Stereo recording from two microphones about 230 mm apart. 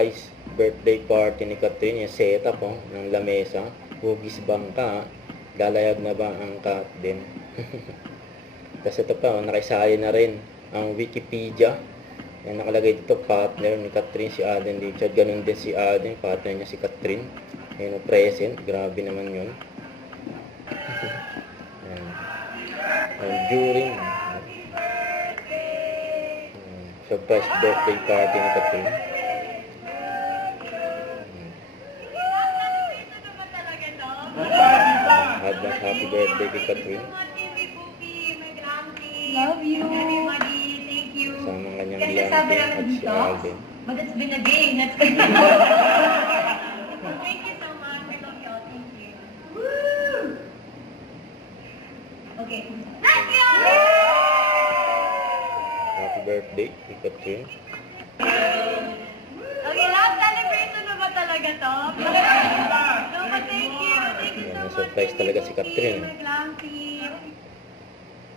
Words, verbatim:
Guys, birthday party ni Catherine, yung setup oh, ng lamesa. Hugis bangka, lalayag na ba ang cat din? Tapos ito pa, oh, nakisali na rin ang Wikipedia. Yan, nakalagay dito, partner ni Catherine, si Alden Richard. Ganun din si Alden, partner niya si Catherine. Yan, present, grabe naman yun. Yan. And during um, surprise birthday party ni Catherine. Uh, advance happy birthday kay Catherine. Love you. Thank you. Sama ang kanyang Bianchi at si Alden. But it's been a day. Let's go. Thank you so much. I love y'all. Thank you. Woo! Okay. Let's go! Happy birthday kay Catherine. Okay, last celebration na ba talaga to? No, but thank you. Thank you so much. Surprise talaga si Catherine.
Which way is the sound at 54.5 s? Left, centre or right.
Centre.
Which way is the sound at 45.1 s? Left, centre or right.
Centre.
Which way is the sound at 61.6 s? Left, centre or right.
Centre.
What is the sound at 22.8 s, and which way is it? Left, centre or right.
Music, centre.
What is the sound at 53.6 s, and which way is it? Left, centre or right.
Crowd, centre.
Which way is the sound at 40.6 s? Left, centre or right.
Left.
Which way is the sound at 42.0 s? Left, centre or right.
Centre.